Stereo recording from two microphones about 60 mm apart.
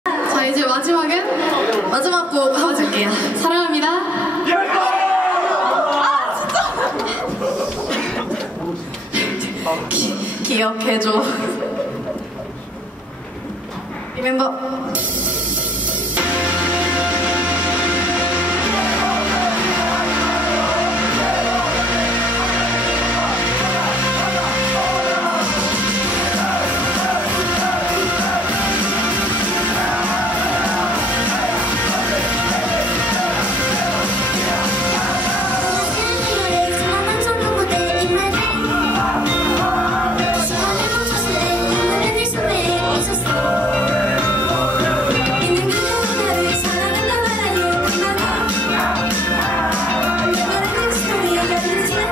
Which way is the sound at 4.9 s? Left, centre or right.
Right.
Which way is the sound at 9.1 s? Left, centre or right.
Right.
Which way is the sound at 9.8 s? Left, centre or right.
Right.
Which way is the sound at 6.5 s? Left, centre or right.
Right.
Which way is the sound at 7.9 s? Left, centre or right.
Centre.